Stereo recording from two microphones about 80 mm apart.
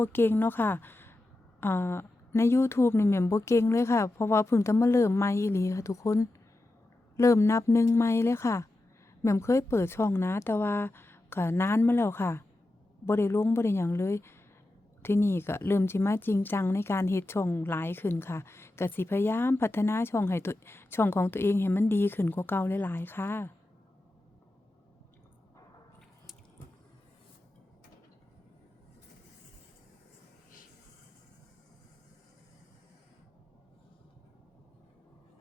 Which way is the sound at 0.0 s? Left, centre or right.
Left.